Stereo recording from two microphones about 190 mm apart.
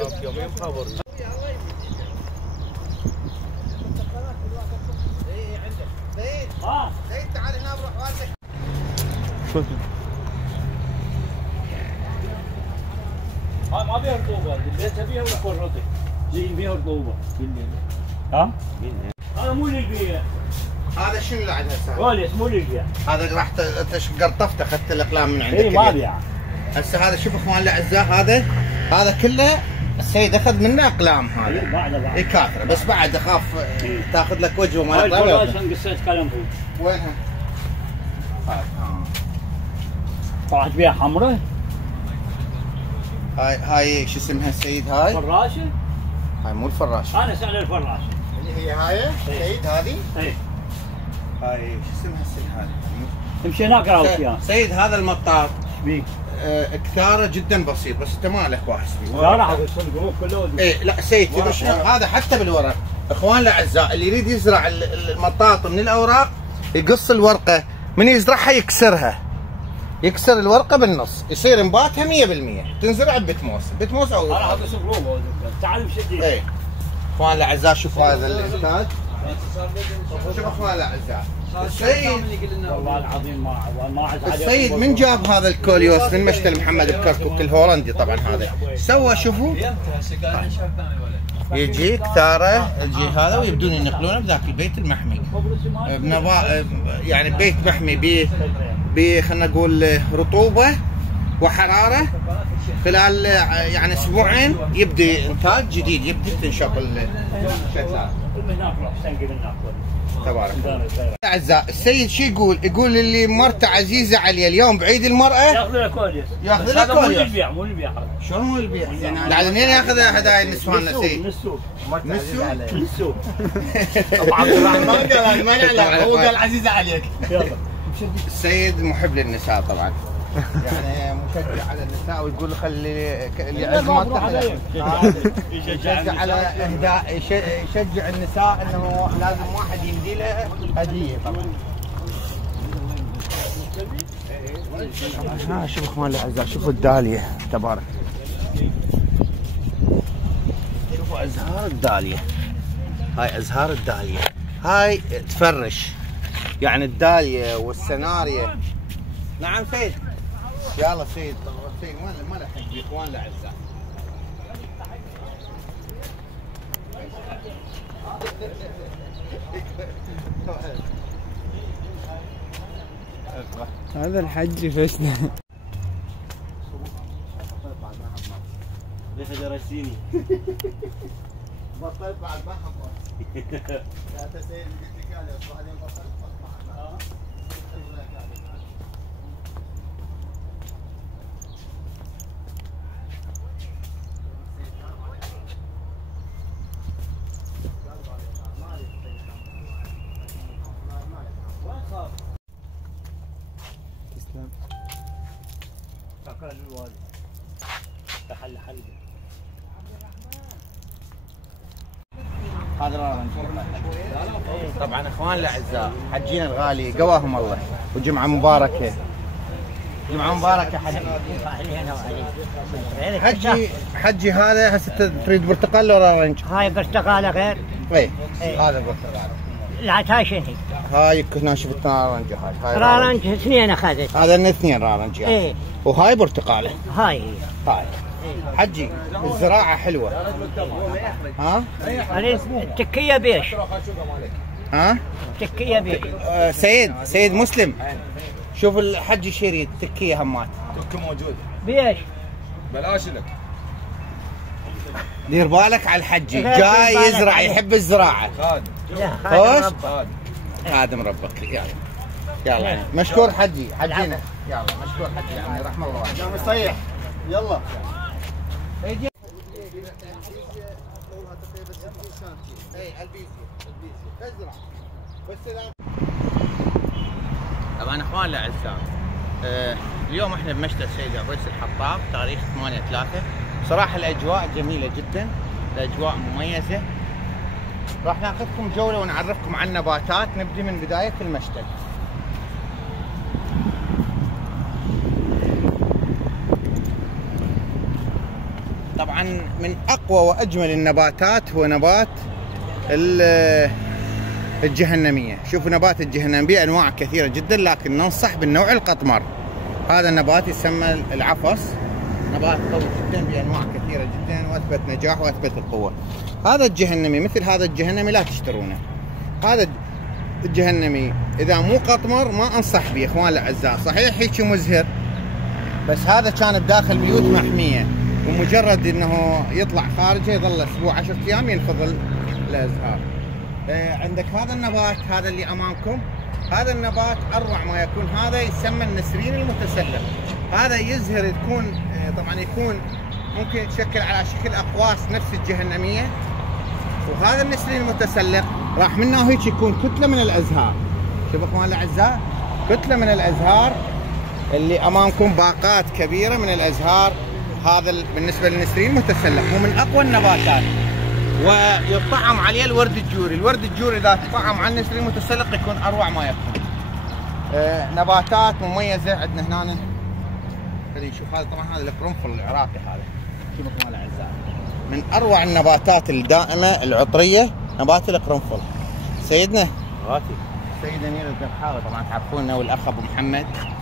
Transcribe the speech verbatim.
يومين خبر. اي عندك زيد. اه زيد تعال هنا بروح والدك. ها ما بيها رطوبة، البيت فيها ولا رطب؟ اللي فيها رطوبة. ها؟ هذا مو للبيع. هذا شنو اللي عندها هسه؟ وليس مو للبيع. هذا راح قرطفته اخذت الاقلام من عندك. اي ما بيع. هسه هذا شوف اخوان الاعزاء هذا هذا كله السيد اخذ منه اقلام هذا. اي بعده بعد. اي كاثره بس بعد اخاف إيه؟ تاخذ لك وجه وما يطلع. هاي كلها قصيت كلام هو. وينها؟ هاي اه. طلعت بيها حمراء. هاي هاي شو اسمها السيد هاي؟ فراشه؟ هاي مو الفراشه. انا سأل الفراشه. اللي هي هاي سيد هذه؟ اي. هاي شو اسمها السيد هذه؟ تمشي هناك راوي فيها. سيد هذا المطاط ايش بيك؟ اكثاره جدا بسيط بس انت ما لك واحد فيه. لا راح القلوب كله. ايه لا سيد هذا حتى بالورق اخوان الاعزاء اللي يريد يزرع المطاط من الاوراق يقص الورقه من يزرعها يكسرها. يكسر الورقه بالنص يصير انباتها مية بالمية تنزرع ببتموس بتموس او انا هذا شغله تعال مشديد. ايه اخوان الاعزاء شوفوا هذا الانتاج. شوف اخوان الاعزاء السيد والله العظيم ما ما السيد من جاب هذا الكوليوس من مشتل محمد بكركوك الهولندي طبعا هذا سوى شوفوا يجيك ثاره الجي هذا ويبدون ينقلونه بذاك البيت المحمي بنبا يعني بيت محمي ب ب خلينا نقول رطوبه وحراره خلال يعني اسبوعين يبدي انتاج جديد يبدي تنشق الشتلات. تبارك الله. اعزائي السيد شو يقول؟ يقول اللي مرته عزيزه عليه اليوم بعيد المراه ياخذ له كوليوس. ياخذ له كوليوس. مو للبيع مو للبيع. شلون مو للبيع؟ بعدين منين ياخذ هدايا النسوان السيد؟ من السوق. من السوق؟ من السوق. ابو عبد الرحمن قال ما لا هو قال عزيزه عليك. يلا. السيد محب للنساء طبعا. يعني مشجع على النساء ويقول خلي اللي عزمته يشجع على اهداء يشجع النساء انه لازم واحد يهدي لها هديه طبعا. ها شوفوا اخوان الاعزاء شوفوا الداليه تبارك شوفوا ازهار الداليه هاي ازهار الداليه هاي تفرش يعني الداليه والسناريه. نعم سيد يلا سيد سيد وين ما لحق باخوان الاعزاء. هذا الحج فشنا. ليش درسيني؟ بطلت بعد ما حفظت. يا سيد قلت لك عليه وبعدين بطلت معنا. تسلم. شكرا للوالد. تحل حلقه. طبعا اخواننا الاعزاء حجينا الغالي قواهم الله وجمعه مباركه. جمعه مباركه حجي. حجي حجي هذا هسه تريد برتقال ولا اورنج؟ هاي برتقاله غير. اي هذا برتقاله. لا هاي شنو هي؟ هاي كنا شفت اورنج هاي. هاي اورنج اثنين اخذت. هذا اثنين اورنج يعني. اي وهاي برتقاله. هاي هاي. حجي الزراعة حلوة. ها؟ التكية بيش؟ ها؟ التكية بيش؟ آه سيد سيد مسلم شوف الحجي شريط تكية همات. تكة موجود. بيش؟ بلاش لك. دير بالك على الحجي جاي يزرع يحب الزراعة. خادم. خادم ربك يلا. يلا مشكور حجي حجينا. يلا مشكور حجي عمي رحم الله والديك. يا مصيح يلا. اي البيسي البيسي ازرع بس. طبعا اخوان الاعزاء آه اليوم احنا بمشتى السيد عويس الحطاب تاريخ ثمانية ثلاثة. صراحه الاجواء جميله جدا، الاجواء مميزه. راح ناخذكم جوله ونعرفكم عن نباتات. نبدي من بدايه المشتى. طبعا من اقوى واجمل النباتات هو نبات الجهنميه. شوفوا نبات الجهنميه انواع كثيره جدا، لكن ننصح بالنوع القطمر. هذا النبات يسمى العفص، نبات قوي جدا بانواع كثيره جدا واثبت نجاح واثبت القوه. هذا الجهنمي مثل هذا الجهنمي لا تشترونه. هذا الجهنمي اذا مو قطمر ما انصح به اخوان الاعزاء. صحيح هيك مزهر، بس هذا كان بداخل بيوت محميه، ومجرد انه يطلع خارجه يظل اسبوع عشرة ايام ينفضل الازهار. آه عندك هذا النبات هذا اللي امامكم، هذا النبات اروع ما يكون. هذا يسمى النسرين المتسلق. هذا يزهر يكون آه طبعا يكون ممكن يتشكل على شكل اقواس نفس الجهنميه. وهذا النسرين المتسلق راح منه هيك يكون كتله من الازهار. شوفوا اخوان الاعزاء كتله من الازهار اللي امامكم، باقات كبيره من الازهار. هذا بالنسبه للنسرين المتسلق هو من اقوى النباتات، ويطعم عليه الورد الجوري. الورد الجوري اذا تطعم على النسرين المتسلق يكون اروع ما يكون. آه نباتات مميزه عندنا هنا. خلينا نشوف هذا طبعا هذا القرنفل العراقي. هذا شوفوا كمان الاعزاء من اروع النباتات الدائمه العطريه نبات القرنفل. سيدنا غاتي السيد امير الذبحاوي طبعا تعرفونه، والاخ ابو محمد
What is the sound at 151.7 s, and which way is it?
Speech, 15° right (ahead or behind).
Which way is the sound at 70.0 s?
20° left (ahead or behind).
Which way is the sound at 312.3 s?
55° right (ahead or behind).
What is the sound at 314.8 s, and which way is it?
Speech, 40° right (ahead or behind).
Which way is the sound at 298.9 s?
40° right (ahead or behind).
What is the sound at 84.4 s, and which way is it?
Speech, 30° right (ahead or behind).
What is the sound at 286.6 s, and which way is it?
Vehicle, 50° left (ahead or behind).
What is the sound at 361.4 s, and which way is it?
Speech, 25° right (ahead or behind).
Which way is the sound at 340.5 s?
55° right (ahead or behind).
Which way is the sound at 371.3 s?
60° left (ahead or behind).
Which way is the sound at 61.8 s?
35° left (ahead or behind).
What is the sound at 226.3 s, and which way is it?
Speech, centre (ahead or behind).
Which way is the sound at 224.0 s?
60° right (ahead or behind).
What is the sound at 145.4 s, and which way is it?
Speech, 5° right (ahead or behind).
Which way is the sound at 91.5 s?
10° left (ahead or behind).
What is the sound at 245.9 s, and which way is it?
Speech, 40° right (ahead or behind).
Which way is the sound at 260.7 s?
40° right (ahead or behind).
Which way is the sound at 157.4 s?
30° right (ahead or behind).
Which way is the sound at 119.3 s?
50° left (ahead or behind).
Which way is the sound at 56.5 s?
45° left (ahead or behind).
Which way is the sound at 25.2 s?
40° left (ahead or behind).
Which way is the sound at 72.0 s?
40° left (ahead or behind).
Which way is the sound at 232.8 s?
10° left (ahead or behind).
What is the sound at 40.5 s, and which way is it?
Speech, 40° right (ahead or behind).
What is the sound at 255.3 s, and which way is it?
Speech, 40° right (ahead or behind).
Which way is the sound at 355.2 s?
60° right (ahead or behind).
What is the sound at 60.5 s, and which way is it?
Speech, 50° left (ahead or behind).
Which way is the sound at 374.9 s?
50° left (ahead or behind).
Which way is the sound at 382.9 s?
50° left (ahead or behind).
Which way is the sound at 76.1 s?
35° left (ahead or behind).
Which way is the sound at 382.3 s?
25° left (ahead or behind).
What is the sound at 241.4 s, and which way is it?
Speech, 35° right (ahead or behind).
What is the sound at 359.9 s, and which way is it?
Speech, 50° right (ahead or behind).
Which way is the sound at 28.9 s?
35° left (ahead or behind).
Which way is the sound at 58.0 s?
60° left (ahead or behind).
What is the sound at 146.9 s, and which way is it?
Speech, 15° right (ahead or behind).